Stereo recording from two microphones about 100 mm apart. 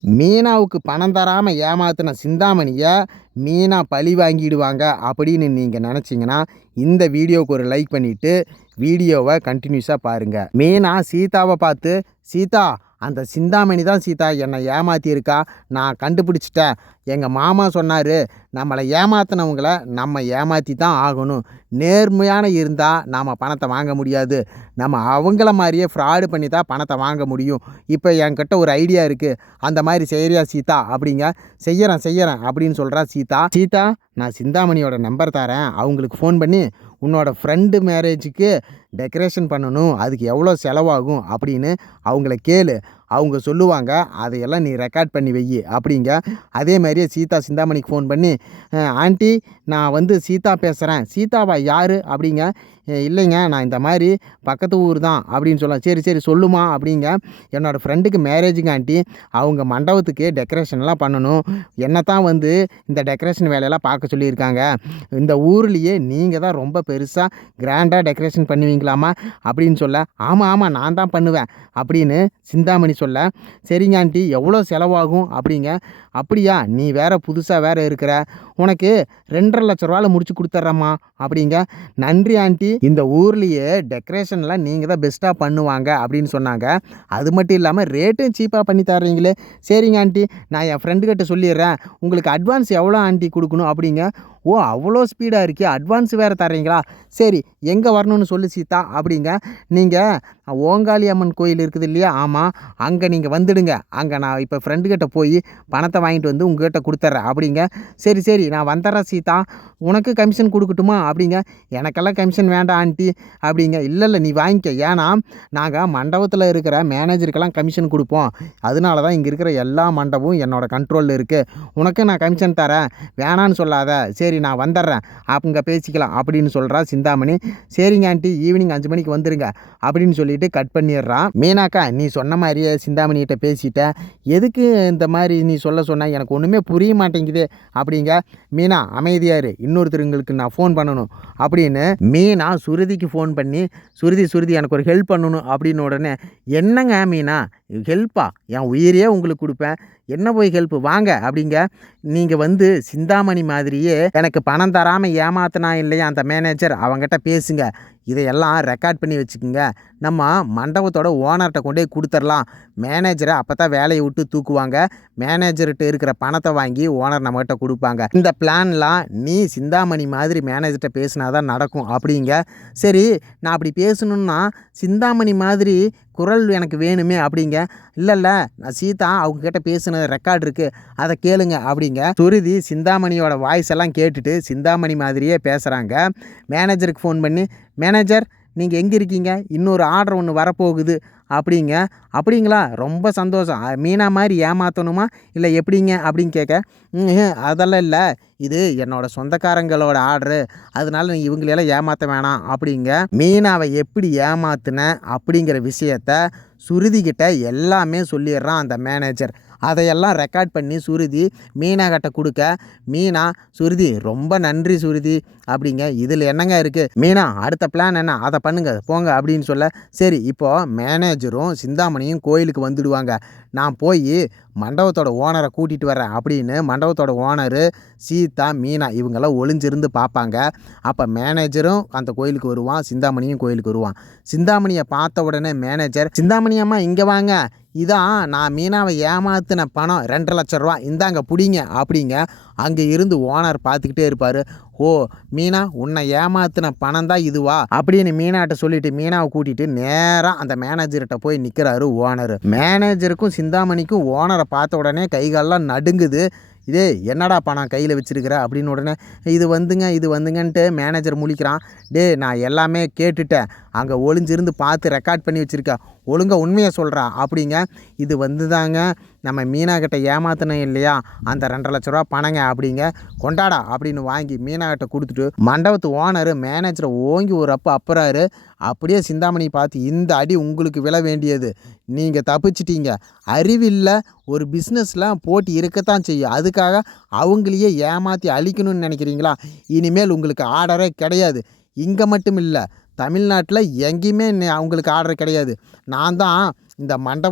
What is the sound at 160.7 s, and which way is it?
Speech, 45° left (ahead or behind).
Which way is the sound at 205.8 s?
35° left (ahead or behind).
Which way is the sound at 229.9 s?
40° left (ahead or behind).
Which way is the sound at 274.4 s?
35° left (ahead or behind).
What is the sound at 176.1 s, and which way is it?
Speech, 25° left (ahead or behind).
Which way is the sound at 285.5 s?
45° left (ahead or behind).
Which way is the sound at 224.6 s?
40° left (ahead or behind).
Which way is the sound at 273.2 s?
40° left (ahead or behind).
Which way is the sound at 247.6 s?
20° left (ahead or behind).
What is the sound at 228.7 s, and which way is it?
Speech, 25° left (ahead or behind).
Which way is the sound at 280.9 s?
40° left (ahead or behind).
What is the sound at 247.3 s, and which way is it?
Speech, 65° left (ahead or behind).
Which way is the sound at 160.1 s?
30° left (ahead or behind).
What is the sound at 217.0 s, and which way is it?
Speech, 25° left (ahead or behind).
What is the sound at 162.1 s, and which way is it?
Speech, 25° left (ahead or behind).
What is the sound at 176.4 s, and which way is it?
Speech, 15° left (ahead or behind).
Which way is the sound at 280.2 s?
60° left (ahead or behind).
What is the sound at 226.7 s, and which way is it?
Speech, 40° left (ahead or behind).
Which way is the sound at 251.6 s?
30° left (ahead or behind).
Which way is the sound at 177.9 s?
30° left (ahead or behind).